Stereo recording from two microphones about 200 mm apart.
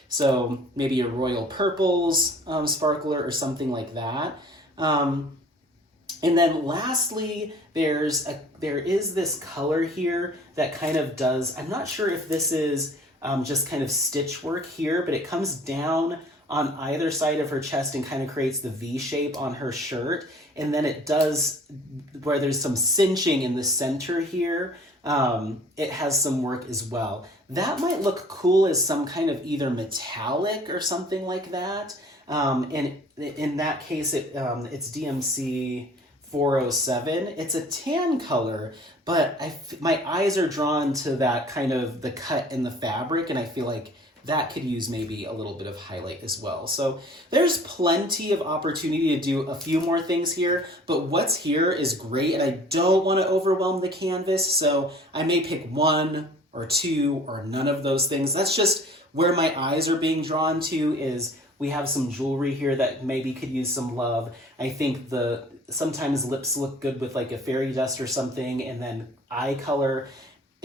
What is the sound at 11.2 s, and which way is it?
Speech, centre (ahead or behind).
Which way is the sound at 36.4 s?
20° right (ahead or behind).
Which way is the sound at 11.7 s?
15° right (ahead or behind).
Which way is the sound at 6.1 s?
20° right (ahead or behind).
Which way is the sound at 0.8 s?
20° right (ahead or behind).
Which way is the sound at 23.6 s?
20° right (ahead or behind).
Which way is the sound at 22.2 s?
15° right (ahead or behind).